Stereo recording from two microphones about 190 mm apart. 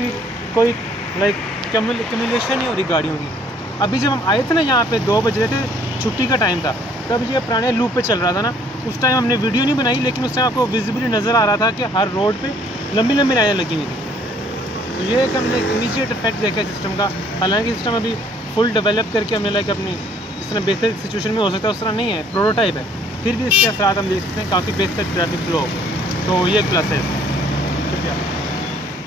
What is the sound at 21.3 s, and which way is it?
Speech, 25° left (ahead or behind).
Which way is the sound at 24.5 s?
20° left (ahead or behind).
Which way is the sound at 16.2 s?
25° left (ahead or behind).